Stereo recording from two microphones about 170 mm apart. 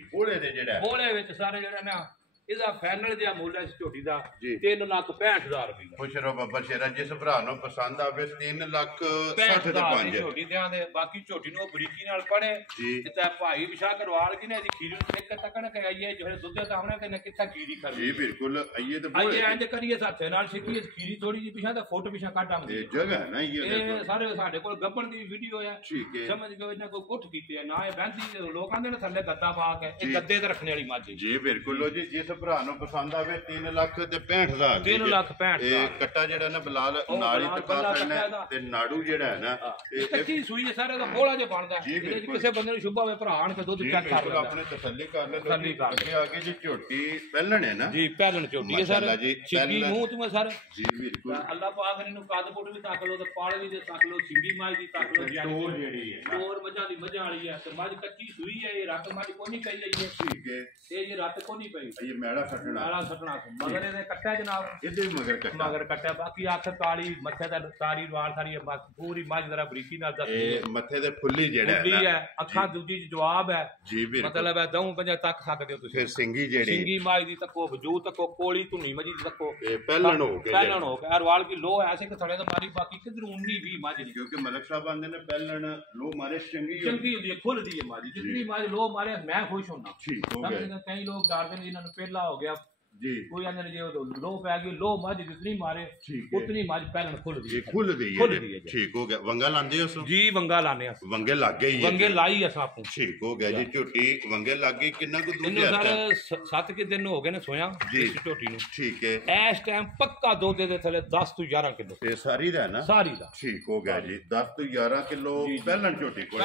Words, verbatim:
ਬੋਲੇ ਦੇ ਜਿਹੜਾ ਬੋਲੇ ਵਿੱਚ ਸਾਰੇ ਜਿਹੜਾ ਨਾ ਇਹਦਾ ਫਾਈਨਲ ਜਿਹਾ ਮੁੱਲ ਹੈ ਇਸ ਝੋਟੀ ਦਾ ਤਿੰਨ ਲੱਖ ਪੈਂਹਠ ਹਜ਼ਾਰ ਰੁਪਏ। ਖੁਸ਼ ਰਹੋ ਬਾਬਾ ਸ਼ੇਰਾ, ਜਿਸ ਭਰਾ ਨੂੰ ਪਸੰਦ ਆਵੇ ਤਿੰਨ ਲੱਖ ਸੱਠ ਤੇ ਪੰਜ ਝੋਟੀ ਦਿਆਂਦੇ। ਬਾਕੀ ਝੋਟੀ ਨੂੰ ਬਰੀਕੀ ਨਾਲ ਪੜੇ ਤੇ ਭਾਈ ਵਿਸ਼ਾ ਕਰਵਾਲ ਕੀ ਨੇ ਇਹਦੀ ਖੀਰੀ ਨੂੰ ਇੱਕ ਤੱਕਣ ਕੇ ਆਈਏ ਜਿਹੜੇ ਦੁੱਧ ਦਾ ਸਾਹਮਣੇ ਤੇ ਕਿੱਥਾ ਖੀਰੀ ਕਰ ਜੀ ਬਿਲਕੁਲ ਆਈਏ ਤੇ ਆਈਏ ਇੰਜ ਕਰੀਏ ਸਾਥੇ ਨਾਲ ਸਿੱਕੀ ਇਸ ਖੀਰੀ ਥੋੜੀ ਜਿਹੀ ਪਿਛਾ ਤਾਂ ਫੁੱਟ ਪਿਛਾ ਕੱਢਾਂਗੇ ਇਹ ਜਗ੍ਹਾ ਹੈ ਨਾ ਇਹ ਸਾਰੇ ਸਾਡੇ ਕੋਲ ਗੱਬਣ ਦੀ ਵੀਡੀਓ ਹੈ ਸਮਝ ਗਏ ਇਹਨਾਂ ਕੋਈ ਕੁੱਟ ਕੀਤੇ ਆ ਨਾ ਇਹ ਬੈਂਦੀ ਲੋਕਾਂ ਦੇ ਥੱਲੇ ਗੱਦਾ ਪਾ ਕੇ ਇਹ ਗੱਦੇ ਤੇ ਰੱਖਣੇ ਵਾਲੀ ਮੱਝ ਜੀ ਬਿਲਕੁਲ ਜੀ। ਜਿਸ ਭਰਾ ਨੂੰ ਪਸੰਦ ਆਵੇ ਤਿੰਨ ਲੱਖ ਤੇ ਪੈਂਹਠ ਹਜ਼ਾਰ ਤਿੰਨ ਲੱਖ ਪੈਂਹਠ ਹਜ਼ਾਰ ਕੱਟਾ ਜਿਹੜਾ ਨਾ ਬਲਾਲ ਨਾਲ ਹੀ ਟਪਾ ਸਕਣਾ ਤੇ ਨਾੜੂ ਜਿਹੜਾ ਹੈ ਨਾ ਇਹ ਕੱਚੀ ਸੂਈ ਹੈ ਸਾਰੇ ਦਾ ਬੋਲਾ ਜਿਹਾ ਬਣਦਾ ਜਿਹਦੇ ਕਿਸੇ ਬੰਦੇ ਨੂੰ ਸ਼ੁਭ ਹੋਵੇ ਭਰਾ ਆਣ ਕੇ ਦੁੱਧ ਚੈੱਕ ਕਰ ਲੈ ਆਪਣੇ ਤਸੱਲੀ ਕਰ ਲੈ ਤਸੱਲੀ ਕਰਕੇ ਆ ਕੇ ਜੀ ਝੋਟੀ ਪਹਿਲਣ ਹੈ ਨਾ ਜੀ ਪਹਿਲਣ ਝੋਟੀ ਹੈ ਸਰ ਛਿੱਗੀ ਮੂੰਹ ਤੁਮੇ ਸਰ ਜੀ ਬਿਲਕੁਲ ਅੱਲਾਹ ਪਾਕ ਨੇ ਨੂੰ ਕਾਦਪੁੱਟ ਵੀ ਤੱਕ ਲੋ ਤੇ ਪਾਲ ਵੀ ਦੇ ਤੱਕ ਲੋ ਛਿੱਗੀ ਮਾਈ ਦੀ ਤੱਕ ਲੋ ਟੋਰ ਜਿਹੜੀ ਹੈ ਟੋਰ ਮੱਝਾਂ ਦੀ ਮੱਝਾਂ ਵਾਲੀ ਹੈ ਤੇ ਮੱਝ ਕੱਚੀ ਸੂਈ ਹੈ ਇਹ ਰੱਤ ਮੱਝ ਕੋਈ ਨਹੀਂ ਪਈ ਹੈ ਠੀਕ ਹੈ ਇਹ ਜੀ ਰੱਤ ਕੋਈ ਨਹੀਂ ਪਈ ਇਹ ਮੈੜਾ ਸੱਟਣਾ ਮੈੜਾ ਸੱਟਣਾ ਮਗਰ ਇਹਨੇ ਕੱਟਿਆ ਜਨਾਬ ਇਹਦੇ ਮਗਰ ਕੱਟਾ ਮਗਰ ਕੱਟਿਆ ਬਾਕੀ ਅੱਖ ਕਾਲੀ ਮੱਥੇ ਦਾ ਸਾਰੀ ਵਾਲ ਸਾਰੀ ਬਸ ਪੂਰੀ ਮੱਝ ਜ਼ਰਾ ਬਰੀਕੀ ਨਾਲ ਦੱਸ ਇਹ ਮੱਥੇ ਦੇ ਫੁੱਲੀ ਜਿਹੜਾ ਹੈ ਫੁੱਲੀ ਹੈ ਅੱਖਾਂ ਦੂਜੀ ਜਵਾਬ ਹੈ ਜੀ ਮਤਲਬ ਹੈ ਦਊ ਪੰਜਾ ਤੱਕ ਸਕਦੇ ਹੋ ਤੁਸੀਂ ਫਿਰ ਸਿੰਗੀ ਜਿਹੜੀ ਸਿੰਗੀ ਮਾਈ ਦੀ ਤੱਕੋ ਵਜੂਦ ਤੱਕੋ ਕੋਲੀ ਧੁੰਨੀ ਮੱਝੀ ਦੀ ਤੱਕੋ ਇਹ ਪਹਿਲਣ ਹੋ ਕੇ ਪਹਿਲਣ ਹੋ ਕੇ ਅਰਵਾਲ ਕੀ ਲੋ ਐਸੇ ਕਿ ਥੜੇ ਤੇ ਮਾਰੀ ਬਾਕੀ ਕਿਧਰ ਉੱਨੀ ਵੀਹ ਮੱਝ ਦੀ ਕਿਉਂਕਿ ਮਲਕ ਸਾਹਿਬ ਆਂਦੇ ਨੇ ਪਹਿਲਣ ਲੋ ਮਾਰੇ ਚੰਗੀ ਚੰਗੀ ਹੁੰਦੀ ਹੈ ਖੁੱਲਦੀ ਹੈ ਮੱਝ ਜਿੰਨੀ ਮੱਝ ਲੋ ਮਾਰੇ ਮੈਂ ਖੁਸ਼ ਹੁੰਦਾ ਠੀਕ ਹੋ ਗਿਆ ਕਈ ਲੋਕ ਡਰਦੇ ਨੇ ਇਹਨਾਂ ਨੂੰ ਪਹਿਲਾ ਹੋ ਗਿਆ जी कोई अंदर जो लो पै गई लो मझ जितनी मारे उतनी मझ पहलन खुल दी खुल दी है ठीक हो गया। वंगा लांदे हो जी वंगा लाने वंगे लग गए वंगे लाई है सापू ठीक हो गया जी। झोटी वंगे लग गई कितना को दूध है सर सात के दिन हो गए ने सोया जी झोटी नु ठीक है इस टाइम पक्का दुध दे थले दस तो ग्यारह किलो ये सारी दा ना सारी दा ठीक हो गया जी दस तो ग्यारह किलो पहलन झोटी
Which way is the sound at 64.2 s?
Centre (ahead or behind).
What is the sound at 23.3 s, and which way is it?
A man's voice, 90° right.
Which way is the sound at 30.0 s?
60° right (ahead or behind).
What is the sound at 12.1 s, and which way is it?
A man's voice, 80° right.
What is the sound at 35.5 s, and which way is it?
A man's voice, 45° right (ahead or behind).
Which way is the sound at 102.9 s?
55° right (ahead or behind).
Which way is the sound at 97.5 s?
25° right (ahead or behind).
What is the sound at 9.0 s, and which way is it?
Speech, 60° right (ahead or behind).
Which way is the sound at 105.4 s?
40° right (ahead or behind).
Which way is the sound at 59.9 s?
90° right.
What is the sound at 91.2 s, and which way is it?
Speech, 40° right (ahead or behind).